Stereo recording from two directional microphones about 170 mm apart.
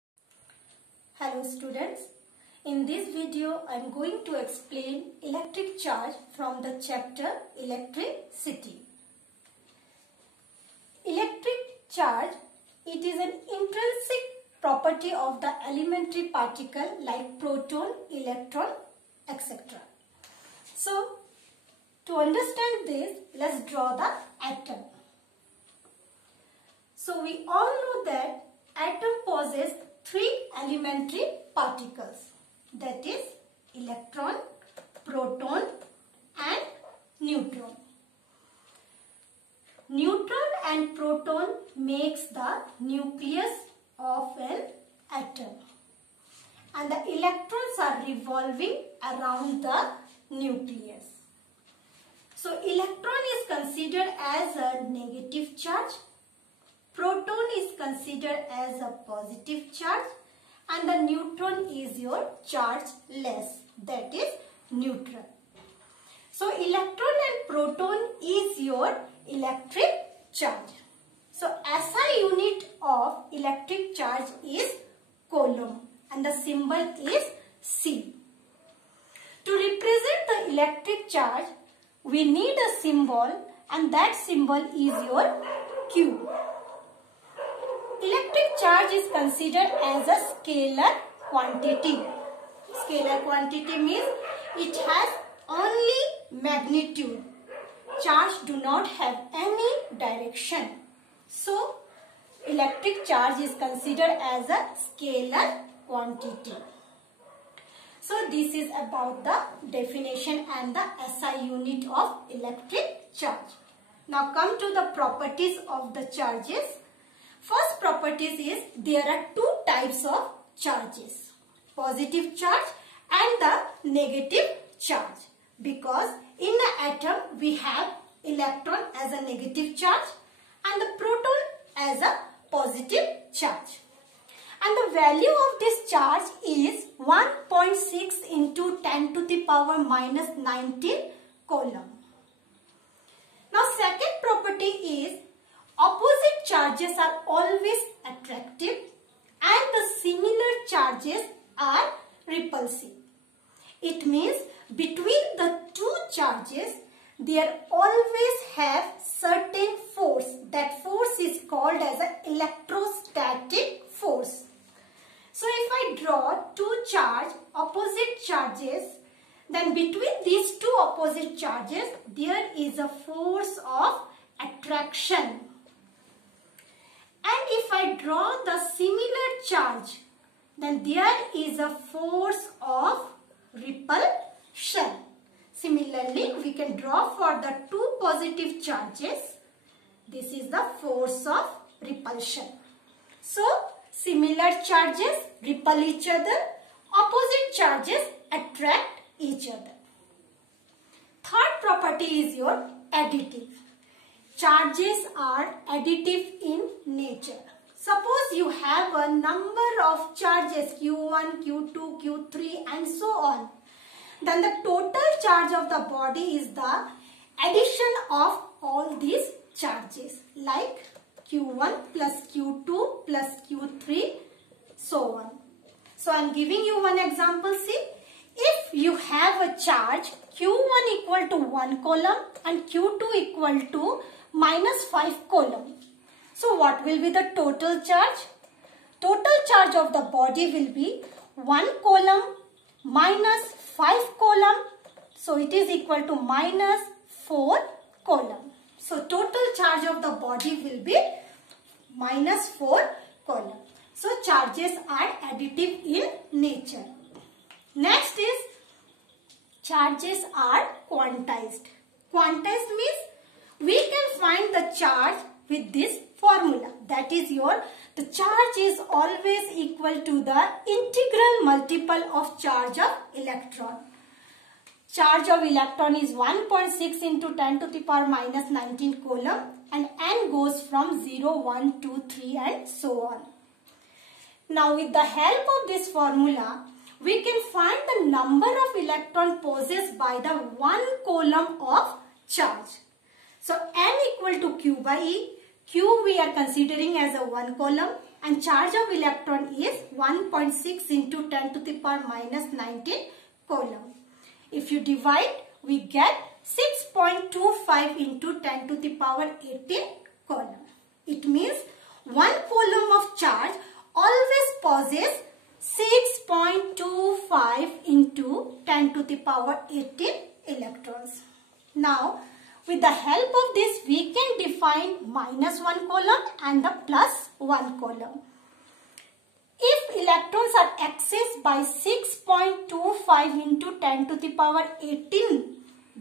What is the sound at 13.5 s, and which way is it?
A woman's voice, 20° right (ahead or behind).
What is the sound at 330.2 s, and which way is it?
A woman's voice, 35° right (ahead or behind).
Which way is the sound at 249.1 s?
40° right (ahead or behind).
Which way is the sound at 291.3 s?
35° right (ahead or behind).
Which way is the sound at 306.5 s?
40° right (ahead or behind).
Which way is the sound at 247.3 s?
25° right (ahead or behind).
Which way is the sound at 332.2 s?
25° right (ahead or behind).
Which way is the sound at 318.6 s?
45° right (ahead or behind).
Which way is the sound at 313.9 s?
50° right (ahead or behind).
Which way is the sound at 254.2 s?
40° right (ahead or behind).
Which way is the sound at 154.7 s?
40° right (ahead or behind).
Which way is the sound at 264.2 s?
45° right (ahead or behind).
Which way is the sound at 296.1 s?
35° right (ahead or behind).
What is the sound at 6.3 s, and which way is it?
A woman's voice, 25° right (ahead or behind).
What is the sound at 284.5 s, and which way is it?
A woman's voice, 40° right (ahead or behind).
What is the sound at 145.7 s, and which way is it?
A woman's voice, 40° right (ahead or behind).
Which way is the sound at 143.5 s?
40° right (ahead or behind).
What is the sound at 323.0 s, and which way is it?
A woman's voice, 35° right (ahead or behind).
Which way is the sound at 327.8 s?
40° right (ahead or behind).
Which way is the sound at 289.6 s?
40° right (ahead or behind).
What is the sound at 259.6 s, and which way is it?
A woman's voice, 40° right (ahead or behind).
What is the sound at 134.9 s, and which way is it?
A woman's voice, 25° right (ahead or behind).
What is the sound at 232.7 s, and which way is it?
A woman's voice, 30° right (ahead or behind).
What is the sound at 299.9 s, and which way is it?
A woman's voice, 40° right (ahead or behind).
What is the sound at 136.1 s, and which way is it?
A woman's voice, centre (ahead or behind).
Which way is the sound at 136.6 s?
15° right (ahead or behind).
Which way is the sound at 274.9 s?
40° right (ahead or behind).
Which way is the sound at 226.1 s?
45° right (ahead or behind).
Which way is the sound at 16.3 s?
25° right (ahead or behind).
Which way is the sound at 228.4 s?
40° right (ahead or behind).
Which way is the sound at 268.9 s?
40° right (ahead or behind).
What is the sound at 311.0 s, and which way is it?
A woman's voice, 50° right (ahead or behind).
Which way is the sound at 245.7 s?
20° right (ahead or behind).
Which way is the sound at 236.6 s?
30° right (ahead or behind).